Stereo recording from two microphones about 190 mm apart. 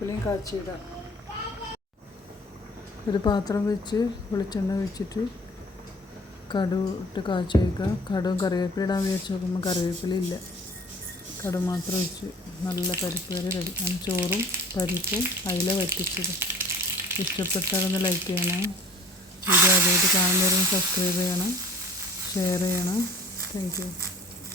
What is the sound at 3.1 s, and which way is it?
A woman's voice, 20° left (ahead or behind).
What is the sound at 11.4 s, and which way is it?
Speech, 15° left (ahead or behind).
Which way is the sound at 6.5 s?
25° left (ahead or behind).